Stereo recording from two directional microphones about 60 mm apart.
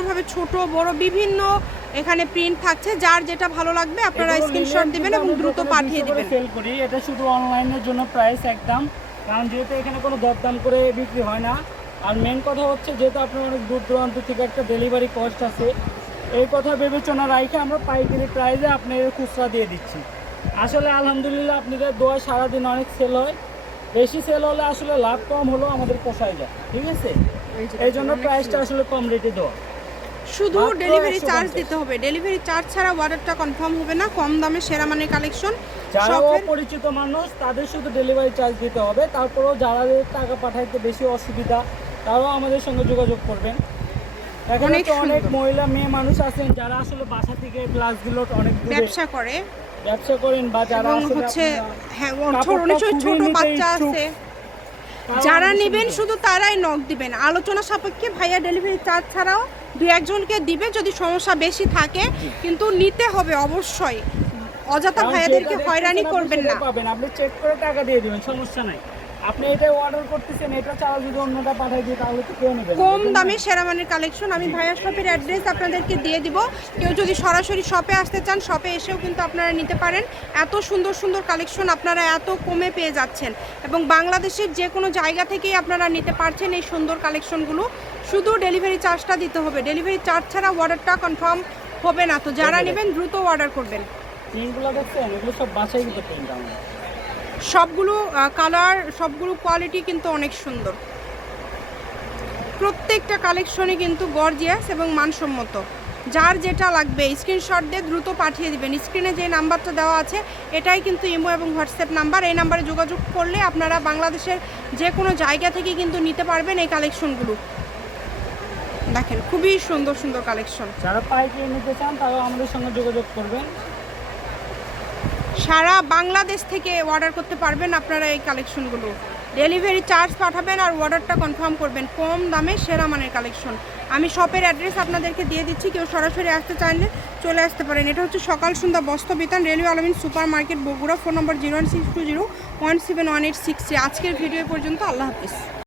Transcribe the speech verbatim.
ভাবে ছোট বড় বিভিন্ন এখানে প্রিন্ট থাকছে, যার যেটা ভালো লাগবে আপনারা স্ক্রিনশট দিবেন এবং দ্রুত পাঠিয়ে দিবেন। সেল করি এটা শুধু অনলাইনের জন্য প্রাইস একদম, কারণ যেহেতু এখানে কোনো দরদাম করে বিক্রি হয় না। আর মেন কথা হচ্ছে যেহেতু আপনার অনেক দূর দূরান্ত থেকে একটা ডেলিভারি কস্ট আছে, এই কথা বিবেচনা রাখে আমরা পাইকারি প্রাইসে আপনাদের খুচরা দিয়ে দিচ্ছি। আসলে আলহামদুলিল্লাহ আপনাদের দোয়া সারাদিন অনেক সেল হয়, বেশি সেল হলে আসলে লাভ কম হলেও আমাদের পোষায় যায়, ঠিক আছে? এই জন্য প্রাইসটা আসলে কম রেটে দেওয়া। শুধু ডেলিভারি চার্জ দিতে হবে, ডেলিভারি চার্জ ছাড়া অর্ডারটা কনফার্ম হবে না। কম দামে সেরা মানের কালেকশন, যারা পরিচিত মানুষ তাদের শুধু ডেলিভারি চার্জ দিতে হবে। তারপরেও যারা টাকা পাঠাইতে বেশি অসুবিধা তারাও আমাদের সঙ্গে যোগাযোগ করবেন। এখানে তো অনেক মহিলা মেয়ে মানুষ আছেন যারা আসলে বাসা থেকে গ্লাসগুলো অনেক ব্যবসা করে ব্যবসা করেন বা যারা হচ্ছে হ্যাঁ ছোট বাচ্চা আছে, যারা নেবেন শুধু তারাই নক দিবেন। আলোচনা সাপেক্ষে ভাইয়া ডেলিভারি চার্জ ছাড়াও দুই একজনকে দিবে যদি সমস্যা বেশি থাকে, কিন্তু নিতে হবে অবশ্যই। অযথা ভাইয়াদেরকে হয়রানি করবেন না। পাবেন আপনি চেক করে টাকা দিয়ে দিবেন, সমস্যা নাই। আপনি এটা অর্ডার করতেছেন, এটা চাও যদি অন্যটা পাঠিয়ে দিই তাহলে তো কেউ নেবে। কম দামে সেরা মানের কালেকশন আমি ভাইয়া শপের অ্যাড্রেস আপনাদেরকে দিয়ে দিব। কেউ যদি সরাসরি শপে আসতে চান শপে এসেও কিন্তু আপনারা নিতে পারেন। এত সুন্দর সুন্দর কালেকশন আপনারা এত কমে পেয়ে যাচ্ছেন এবং বাংলাদেশের যে কোনো জায়গা থেকেই আপনারা নিতে পারছেন এই সুন্দর কালেকশনগুলো। শুধু ডেলিভারি চার্জটা দিতে হবে, ডেলিভারি চার্জ ছাড়া অর্ডারটা কনফার্ম হবে না। তো যারা নেবেন দ্রুত অর্ডার করবেন। প্রিন্টগুলো দেখছেন, এগুলো সব বাসায় কিন্তু প্রিন্ট আমরা সবগুলো কালার সবগুলো কোয়ালিটি কিন্তু অনেক সুন্দর। প্রত্যেকটা কালেকশনে কিন্তু গর্জিয়াস এবং মানসম্মত। যার যেটা লাগবে স্ক্রিনশট দিয়ে দ্রুত পাঠিয়ে দিবেন। স্ক্রিনে যে নাম্বারটা দেওয়া আছে এটাই কিন্তু ইমো এবং হোয়াটসঅ্যাপ নাম্বার। এই নাম্বারে যোগাযোগ করলে আপনারা বাংলাদেশের যে কোনো জায়গা থেকে কিন্তু নিতে পারবেন এই কালেকশনগুলো। দেখেন খুবই সুন্দর সুন্দর কালেকশন। যারা পাইকারি নিতে চান তারা আমাদের সঙ্গে যোগাযোগ করবেন। সারা বাংলাদেশ থেকে অর্ডার করতে পারবেন আপনারা এই কালেকশনগুলো। ডেলিভারি চার্জ পাঠাবেন আর অর্ডারটা কনফার্ম করবেন। কম দামে সেরা মানের কালেকশন। আমি শপের অ্যাড্রেস আপনাদেরকে দিয়ে দিচ্ছি, কেউ সরাসরি আসতে চাইলে চলে আসতে পারেন। এটা হচ্ছে সকাল সন্ধ্যা বস্ত্র বিতান, রেলওয়ে আলমিন super market, Bogura. Phone number zero one six two zero one seven one eight six three. আজকের ভিডিও পর্যন্ত, আল্লাহ হাফিজ।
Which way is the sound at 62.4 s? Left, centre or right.
Centre.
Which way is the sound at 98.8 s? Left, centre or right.
Centre.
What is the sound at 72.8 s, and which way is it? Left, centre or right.
A woman's voice, left.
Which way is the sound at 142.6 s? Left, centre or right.
Centre.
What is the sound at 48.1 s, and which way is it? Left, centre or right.
Speech, left.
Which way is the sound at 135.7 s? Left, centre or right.
Centre.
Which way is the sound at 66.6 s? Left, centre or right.
Left.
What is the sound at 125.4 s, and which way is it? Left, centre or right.
Speech, centre.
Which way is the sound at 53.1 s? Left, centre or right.
Left.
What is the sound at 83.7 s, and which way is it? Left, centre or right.
Speech, centre.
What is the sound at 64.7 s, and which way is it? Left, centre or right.
Speech, centre.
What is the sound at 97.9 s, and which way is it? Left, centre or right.
Speech, right.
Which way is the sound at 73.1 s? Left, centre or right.
Centre.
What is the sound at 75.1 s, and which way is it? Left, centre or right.
Speech, centre.